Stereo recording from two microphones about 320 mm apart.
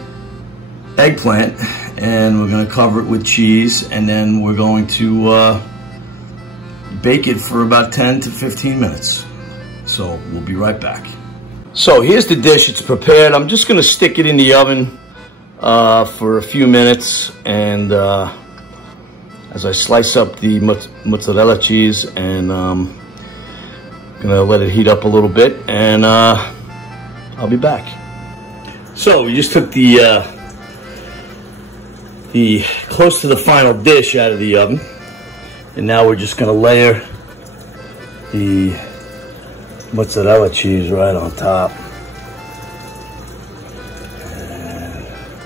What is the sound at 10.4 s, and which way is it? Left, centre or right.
Speech, centre.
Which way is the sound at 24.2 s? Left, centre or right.
Centre.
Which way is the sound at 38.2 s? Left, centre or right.
Centre.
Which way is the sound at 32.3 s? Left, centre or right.
Centre.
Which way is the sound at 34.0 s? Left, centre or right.
Centre.